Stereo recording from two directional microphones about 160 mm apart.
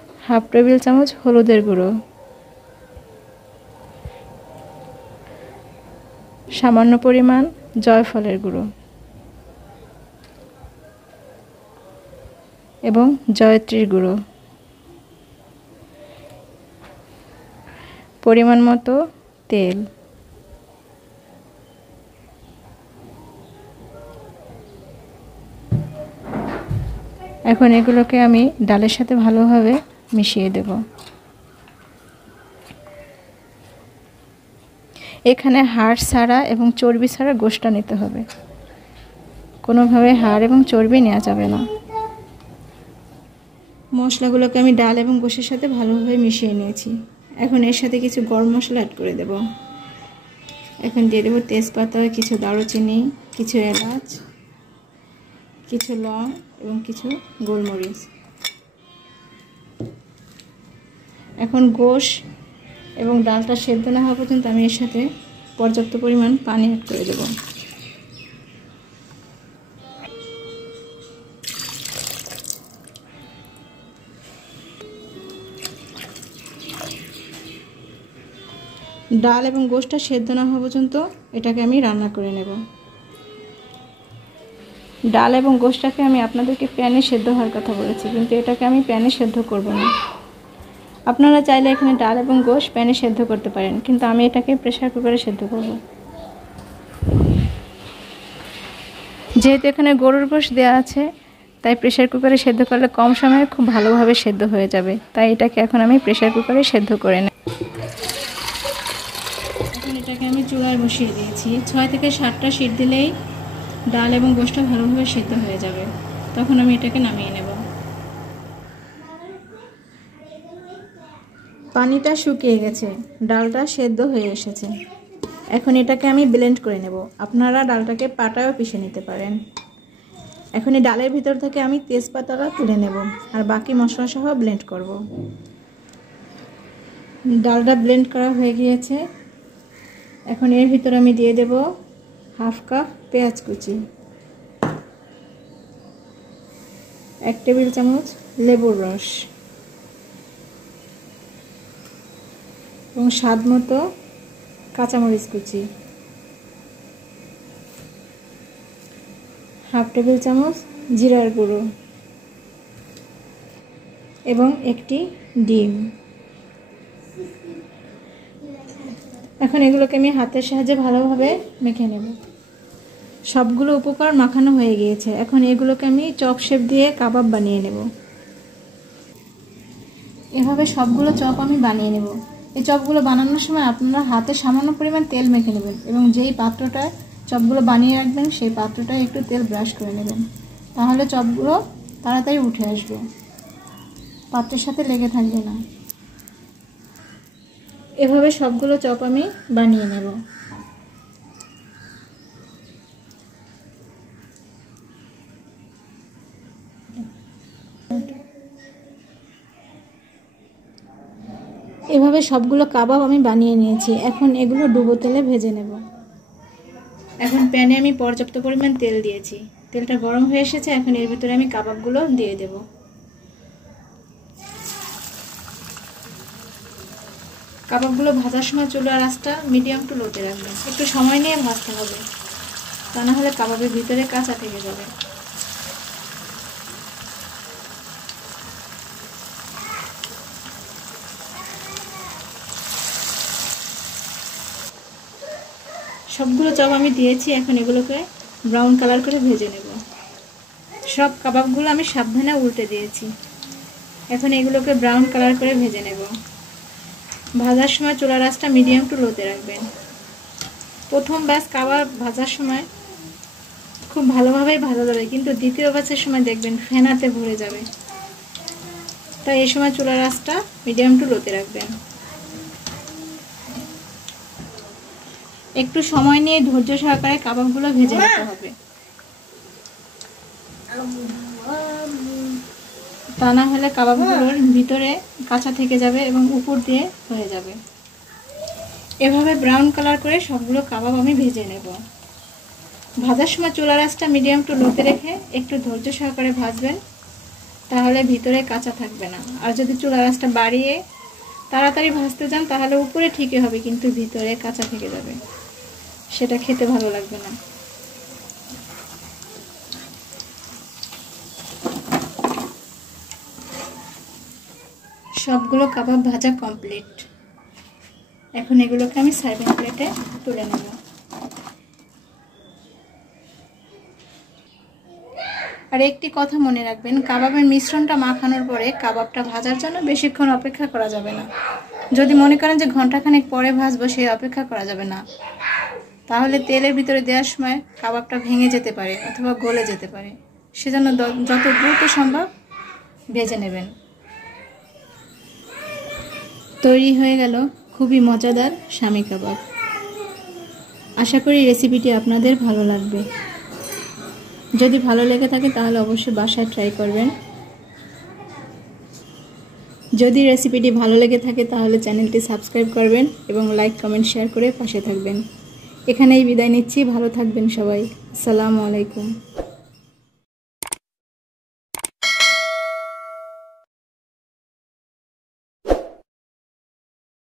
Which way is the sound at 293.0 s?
50° left (ahead or behind).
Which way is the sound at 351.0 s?
55° right (ahead or behind).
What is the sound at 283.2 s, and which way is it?
Speech, 30° left (ahead or behind).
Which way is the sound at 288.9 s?
50° left (ahead or behind).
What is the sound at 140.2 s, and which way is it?
A woman's voice, 45° right (ahead or behind).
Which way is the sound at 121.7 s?
30° right (ahead or behind).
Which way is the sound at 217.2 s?
55° left (ahead or behind).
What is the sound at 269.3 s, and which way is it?
A woman's voice, 35° left (ahead or behind).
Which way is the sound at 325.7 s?
25° left (ahead or behind).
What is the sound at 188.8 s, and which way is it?
Speech, 20° right (ahead or behind).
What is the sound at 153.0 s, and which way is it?
Speech, 40° right (ahead or behind).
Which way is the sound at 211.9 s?
30° right (ahead or behind).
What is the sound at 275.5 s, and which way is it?
A woman's voice, 35° left (ahead or behind).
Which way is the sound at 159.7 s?
40° right (ahead or behind).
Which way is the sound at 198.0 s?
40° right (ahead or behind).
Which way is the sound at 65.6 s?
45° right (ahead or behind).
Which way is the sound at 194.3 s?
15° right (ahead or behind).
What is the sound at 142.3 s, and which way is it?
Speech, 35° right (ahead or behind).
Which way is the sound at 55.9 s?
50° right (ahead or behind).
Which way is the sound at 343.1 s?
10° left (ahead or behind).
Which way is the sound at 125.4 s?
35° right (ahead or behind).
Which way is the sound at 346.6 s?
60° right (ahead or behind).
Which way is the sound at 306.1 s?
35° left (ahead or behind).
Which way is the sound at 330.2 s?
10° left (ahead or behind).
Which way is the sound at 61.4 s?
45° right (ahead or behind).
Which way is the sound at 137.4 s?
45° right (ahead or behind).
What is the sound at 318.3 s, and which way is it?
Speech, 50° left (ahead or behind).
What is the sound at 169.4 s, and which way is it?
A woman's voice, 40° right (ahead or behind).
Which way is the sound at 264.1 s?
35° left (ahead or behind).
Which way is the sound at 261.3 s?
35° left (ahead or behind).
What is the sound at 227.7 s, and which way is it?
Speech, 45° left (ahead or behind).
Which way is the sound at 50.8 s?
50° right (ahead or behind).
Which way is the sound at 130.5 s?
35° right (ahead or behind).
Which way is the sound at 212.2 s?
30° right (ahead or behind).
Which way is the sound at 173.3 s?
40° right (ahead or behind).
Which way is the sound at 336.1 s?
15° left (ahead or behind).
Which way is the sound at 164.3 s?
40° right (ahead or behind).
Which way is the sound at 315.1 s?
55° left (ahead or behind).